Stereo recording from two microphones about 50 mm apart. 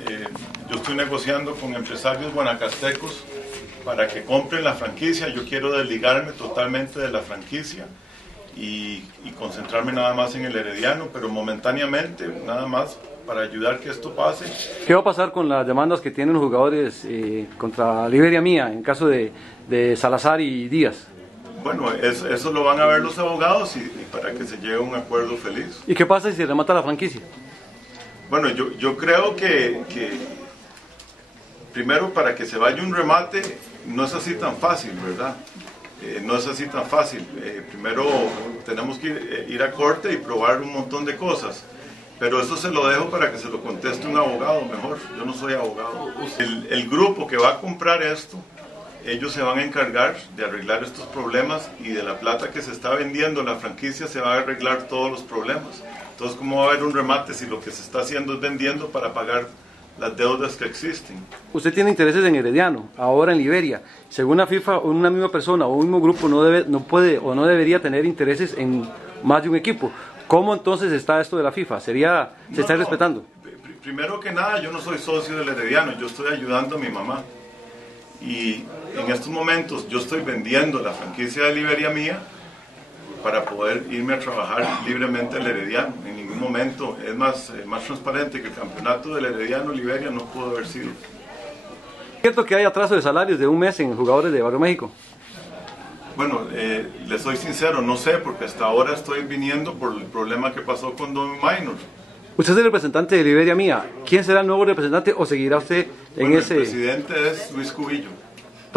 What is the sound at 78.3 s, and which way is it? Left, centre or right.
A man's voice, centre.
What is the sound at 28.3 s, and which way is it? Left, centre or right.
A man's voice, centre.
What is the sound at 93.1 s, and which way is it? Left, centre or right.
A man's voice, centre.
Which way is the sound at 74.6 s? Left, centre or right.
Centre.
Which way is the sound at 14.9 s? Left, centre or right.
Centre.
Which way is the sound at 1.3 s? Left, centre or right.
Centre.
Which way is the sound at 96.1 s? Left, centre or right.
Centre.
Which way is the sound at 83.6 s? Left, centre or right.
Centre.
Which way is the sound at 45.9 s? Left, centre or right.
Left.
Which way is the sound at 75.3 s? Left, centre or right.
Centre.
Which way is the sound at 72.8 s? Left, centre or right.
Centre.